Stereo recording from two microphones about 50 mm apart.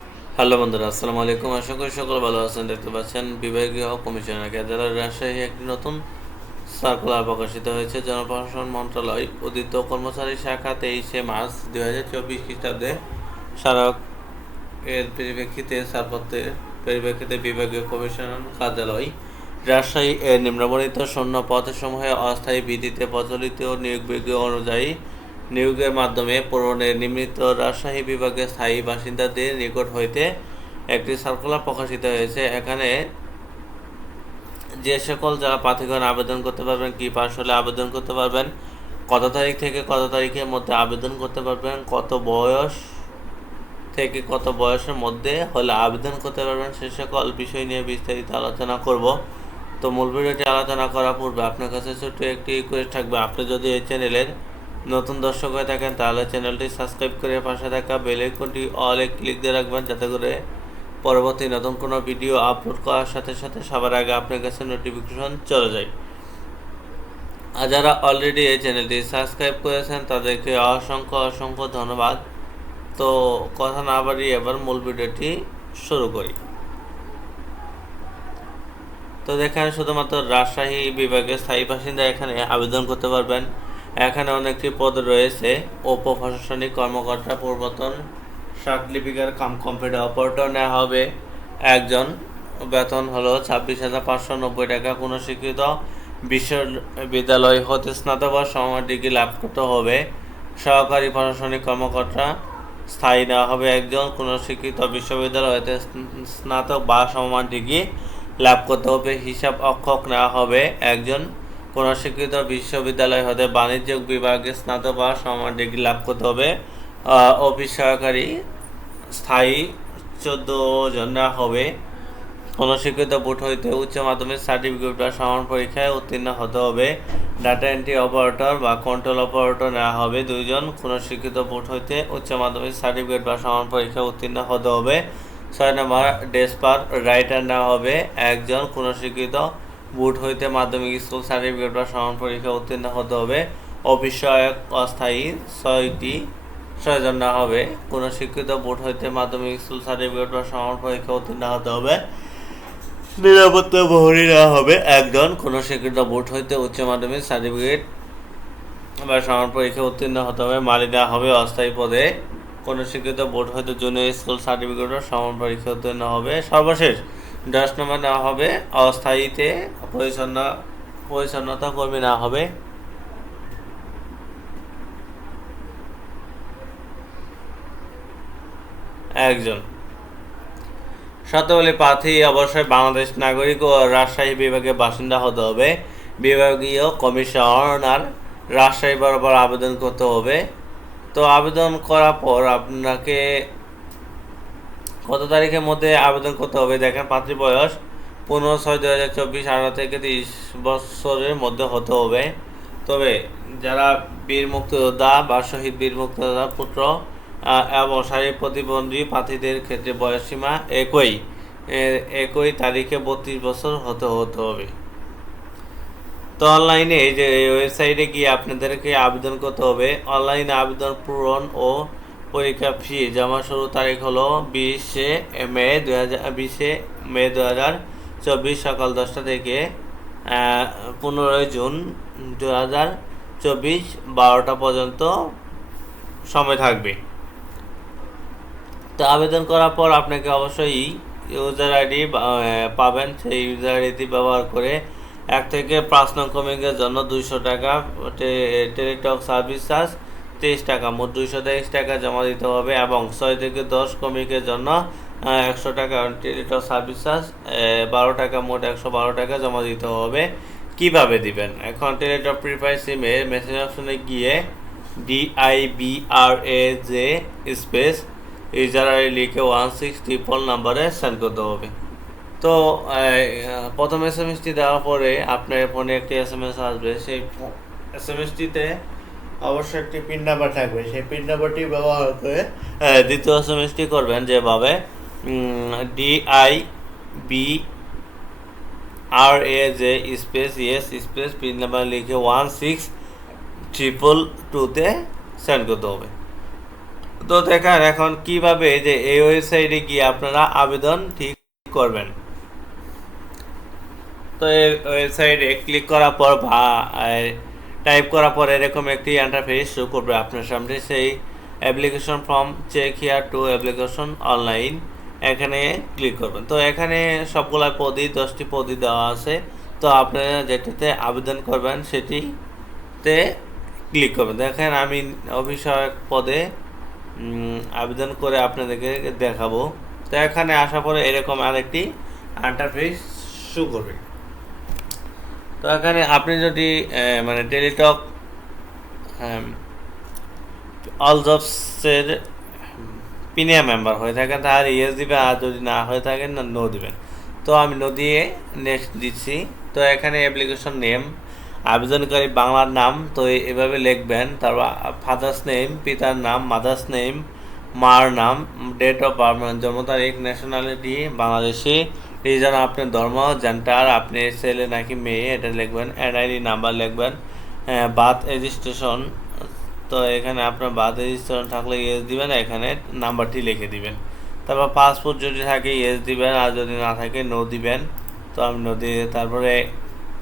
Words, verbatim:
Hello বন্ধুরা, আসসালামু আলাইকুম। আশা করি সকল ভালো আছেন। দেখতে পাচ্ছেন বিভাগীয় কমিশনার কার্যালয় রাজশাহী একটি নতুন সার্কুলার প্রকাশিত হয়েছে। জনপ্রশাসন মন্ত্রণালয় অধীত কর্মচারী শাখা তেইশে মার্চ দুই হাজার চব্বিশ খ্রিস্টাব্দে স্মারক এর পরিপ্রেক্ষিতে ছাড়পত্রের পরিপ্রেক্ষিতে বিভাগীয় কমিশনার কার্যালয় রাজশাহী এর নিম্নবর্ণিত শূন্য পদসমূহে অস্থায়ী ভিত্তিতে প্রচলিত নিয়োগ বিজ্ঞপ্তি অনুযায়ী নিয়োগের মাধ্যমে পূরণে নিমিত্ত রাজশাহী বিভাগের স্থায়ী বাসিন্দাদের নিকট হইতে একটি সার্কুলার প্রকাশিত হয়েছে। এখানে যে সকল যারা প্রার্থীগণ আবেদন করতে পারবেন, কি পাস হলে আবেদন করতে পারবেন, কত তারিখ থেকে কত তারিখের মধ্যে আবেদন করতে পারবেন, কত বয়স থেকে কত বয়সের মধ্যে হলে আবেদন করতে পারবেন, সে সকল বিষয় নিয়ে বিস্তারিত আলোচনা করব। তো মূল ভিডিওটি আলোচনা করার পূর্বে আপনার কাছে ছোট্ট একটি রিকোয়েস্ট থাকবে, আপনি যদি এই চ্যানেলের নতুন দর্শক হয়ে থাকেন তাহলে চ্যানেলটি সাবস্ক্রাইব করে পাশে থাকা বেল আইকনটি অলে ক্লিক দিয়ে রাখবেন, যাতে করে পরবর্তী নতুন কোনো ভিডিও আপলোড করার সাথে সাথে সবার আগে আপনার কাছে নোটিফিকেশন চলে যায়। আর যারা অলরেডি এই চ্যানেলটি সাবস্ক্রাইব করেছেন তাদেরকে অসংখ্য অসংখ্য ধন্যবাদ। তো কথা না বাড়িয়ে এবার মূল ভিডিওটি শুরু করি। তো দেখেন, শুধুমাত্র রাজশাহী বিভাগের স্থায়ী বাসিন্দা এখানে আবেদন করতে পারবেন। এখানে অনেকটি পদ রয়েছে: উপ প্রশাসনিক কর্মকর্তা, প্রবর্তন সার্টিফিকেট কাম কম্পিউটার অপারেটর নেওয়া হবে একজন, বেতন হলো ছাব্বিশ হাজার পাঁচশো নব্বই টাকা। কোনো স্বীকৃত বিশ্ববিদ্যালয় হতে স্নাতক বা সমমান ডিগ্রি লাভ করতে হবে। সহকারী প্রশাসনিক কর্মকর্তা স্থায়ী নেওয়া হবে একজন, কোনো স্বীকৃত বিশ্ববিদ্যালয় হতে স্নাতক বা সমমান ডিগ্রি লাভ করতে হবে। হিসাব রক্ষক নেওয়া হবে একজন, কোনো স্বীকৃত বিশ্ববিদ্যালয় হতে বাণিজ্য বিভাগে স্নাতক বা সমমান ডিগ্রি লাভ করতে হবে। অফিস সহকারী স্থায়ী চোদ্দো জন নেওয়া হবে, কোনো স্বীকৃত বোর্ড হইতে উচ্চ মাধ্যমিক সার্টিফিকেট বা সমান পরীক্ষায় উত্তীর্ণ হতে হবে। ডাটা এন্ট্রি অপারেটর বা কন্ট্রোল অপারেটর নেওয়া হবে দুইজন, কোনো স্বীকৃত বোর্ড হইতে উচ্চ মাধ্যমিক সার্টিফিকেট বা সমান পরীক্ষায় উত্তীর্ণ হতে হবে। ছয় নম্বর ডেসপার রাইটার নেওয়া হবে একজন, কোনো স্বীকৃত বোর্ড হইতে মাধ্যমিক স্কুল সার্টিফিকেট বা সমান পরীক্ষা উত্তীর্ণ হতে হবে। অফিস সহায়ক অস্থায়ী ছয়টি ছয়জন নেওয়া হবে, কোনো স্বীকৃত বোর্ড হইতে মাধ্যমিক স্কুল সার্টিফিকেট বা সমান পরীক্ষা উত্তীর্ণ হতে হবে। নিরাপত্তা প্রহরী নেওয়া হবে একজন, কোনো স্বীকৃত বোর্ড হইতে উচ্চ মাধ্যমিক সার্টিফিকেট বা সমান পরীক্ষা উত্তীর্ণ হতে হবে। মালি নেওয়া হবে অস্থায়ী পদে, কোনো স্বীকৃত বোর্ড হইতে জুনিয়র স্কুল সার্টিফিকেট বা সমান পরীক্ষা উত্তীর্ণ হবে। সর্বশেষ দশ নম্বর নেওয়া হবে অস্থায়ীতে পরিচ্ছন্ন পরিচ্ছন্নতা কর্মী নেওয়া হবে। একজন শর্তাবলী প্রার্থী অবশ্যই বাংলাদেশ নাগরিক ও রাজশাহী বিভাগের বাসিন্দা হতে হবে। বিভাগীয় কমিশনার রাজশাহী বরাবর আবেদন করতে হবে। তো আবেদন করার পর আপনাকে কত তারিখের মধ্যে আবেদন করতে হবে? দেখেন প্রার্থীর বয়স পনেরো ছয় দু হাজার চব্বিশ আঠারো থেকে তিরিশ বছরের মধ্যে হতে হবে। তবে যারা বীর মুক্তিযোদ্ধা বা শহীদ বীর মুক্তিযোদ্ধার পুত্র এবং শারীরিক প্রতিবন্ধী প্রার্থীদের ক্ষেত্রে বয়সসীমা একই একই তারিখে বত্রিশ বছর হতে হতে হবে। তো অনলাইনে এই যে ওয়েবসাইটে গিয়ে আপনাদেরকে আবেদন করতে হবে। অনলাইনে আবেদন পূরণ ও পরীক্ষা ফি জমা শুরু তারিখ হলো বিশে মে দু হাজার বিশে মে দু হাজার চব্বিশ সকাল দশটা থেকে পনেরোই জুন দু হাজার চব্বিশ বারোটা পর্যন্ত সময় থাকবে। তো আবেদন করার পর আপনাকে অবশ্যই ইউজার আইডি পাবেন। সেই ইউজার আইডি ব্যবহার করে এক থেকে পাঁচ নং ক্রমিকের জন্য দুইশো টাকা টেলিটক সার্ভিস চার্জ তেইশ টাকা মোট দুইশো তেইশ টাকা জমা দিতে হবে এবং ছয় থেকে দশ ক্রমিকের জন্য একশো টাকা টেলিটক সার্ভিস চার্জ বারো টাকা মোট একশো বারো টাকা জমা দিতে হবে। কিভাবে দিবেন? এখন টেলিটক প্রিপেইড সিমে মেসেজ অপশনে গিয়ে D I B R A J space user ID লিখে ওয়ান সিক্স ট্রিপল নাম্বারে সেন্ড করতে হবে। তো প্রথম এস এম এসটি দেওয়ার পরে আপনার ফোনে একটি এস এম এস আসবে। সেই এস এম এসটিতে অবশ্যই একটি পিন নাম্বার থাকবে। সেই পিন নাম্বারটি ব্যবহার করে দ্বিতীয় এস এম এসটি করবেন যেভাবে D I B R A J space yes space pin number লিখে ওয়ান সিক্স ট্রিপল টুতে সেন্ড করতে হবে। তো দেখেন এখন কিভাবে যে এই ওয়েবসাইটে গিয়ে আপনারা আবেদন ঠিক করবেন। তো এই ওয়েবসাইটে ক্লিক করার পর বা টাইপ করার পর এরকম একটি ইন্টারফেস শো করবে আপনার সামনে। সেই application form check here two application online এখানে ক্লিক করবেন। তো এখানে সবগুলা পদই দশটি পদই দেওয়া আছে। তো আপনারা যেটাতে আবেদন করবেন সেটিতে ক্লিক করবেন। দেখেন আমি অফিসক পদে আবেদন করে আপনাদেরকে দেখাবো। তো এখানে আসার পরে এরকম আরেকটি ইন্টারফেস শো করবে। তো এখানে আপনি যদি মানে টেলিটক অল জবসের প্রিমিয়াম মেম্বার হয়ে থাকেন তাহলে ইয়েস দিবেন, আর যদি না হয়ে থাকেন না নো দিবেন। তো আমি নো দিয়ে নেক্সট দিচ্ছি। তো এখানে অ্যাপ্লিকেশন নেম আবেদনকারী বাংলার নাম তো এভাবে লিখবেন। তারপর ফাদার্স নেম পিতার নাম, মাদার্স নেম মার নাম, ডেট অফ বার্থ জন্ম তারিখ, ন্যাশনালিটি বাংলাদেশি, রিজন আপনার ধর্ম, জেন্ডার আপনি ছেলে নাকি মেয়ে এটা লিখবেন, এনআইডি নাম্বার লিখবেন, বার্থ রেজিস্ট্রেশন তো এখানে আপনার বার্থ রেজিস্ট্রেশন থাকলে ইয়েস দিবেন, এখানে নাম্বারটি লিখে দিবেন। তারপর পাসপোর্ট যদি থাকে ইয়েস দিবেন, আর যদি না থাকে নো দিবেন। তো আমি নো দিয়ে তারপরে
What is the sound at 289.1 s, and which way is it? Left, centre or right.
Speech, centre.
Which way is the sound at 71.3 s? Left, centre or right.
Centre.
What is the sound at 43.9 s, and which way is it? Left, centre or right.
A man's voice, centre.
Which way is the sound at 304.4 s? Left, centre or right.
Left.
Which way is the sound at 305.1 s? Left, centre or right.
Centre.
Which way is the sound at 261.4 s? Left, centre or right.
Centre.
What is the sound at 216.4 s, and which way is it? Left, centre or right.
Speech, centre.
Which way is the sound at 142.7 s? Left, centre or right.
Centre.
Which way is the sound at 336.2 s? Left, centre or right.
Centre.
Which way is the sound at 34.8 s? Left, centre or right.
Centre.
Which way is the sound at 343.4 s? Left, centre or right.
Centre.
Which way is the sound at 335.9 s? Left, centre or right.
Centre.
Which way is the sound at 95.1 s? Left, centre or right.
Centre.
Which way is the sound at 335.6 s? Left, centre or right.
Left.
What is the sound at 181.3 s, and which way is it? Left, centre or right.
Speech, centre.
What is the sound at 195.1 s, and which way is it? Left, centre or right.
A man's voice, centre.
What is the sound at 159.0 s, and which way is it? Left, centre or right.
Speech, centre.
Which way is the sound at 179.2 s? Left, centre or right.
Centre.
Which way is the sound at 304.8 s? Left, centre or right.
Centre.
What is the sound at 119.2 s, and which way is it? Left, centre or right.
Speech, centre.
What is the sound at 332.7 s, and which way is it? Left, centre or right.
Speech, centre.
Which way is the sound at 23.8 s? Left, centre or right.
Centre.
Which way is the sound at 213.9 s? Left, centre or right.
Centre.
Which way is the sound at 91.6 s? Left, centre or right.
Centre.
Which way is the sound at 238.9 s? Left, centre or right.
Centre.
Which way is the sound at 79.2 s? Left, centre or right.
Centre.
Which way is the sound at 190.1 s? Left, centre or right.
Centre.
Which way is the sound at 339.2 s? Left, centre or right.
Centre.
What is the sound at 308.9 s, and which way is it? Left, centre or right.
Speech, centre.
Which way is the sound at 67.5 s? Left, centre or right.
Centre.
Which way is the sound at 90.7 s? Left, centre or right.
Left.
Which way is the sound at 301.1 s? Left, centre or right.
Centre.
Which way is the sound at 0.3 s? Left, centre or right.
Centre.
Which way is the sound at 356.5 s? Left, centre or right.
Centre.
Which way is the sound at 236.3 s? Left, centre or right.
Centre.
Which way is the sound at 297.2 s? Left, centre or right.
Centre.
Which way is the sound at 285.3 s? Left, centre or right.
Centre.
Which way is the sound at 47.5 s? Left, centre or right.
Centre.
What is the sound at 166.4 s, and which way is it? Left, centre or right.
Speech, centre.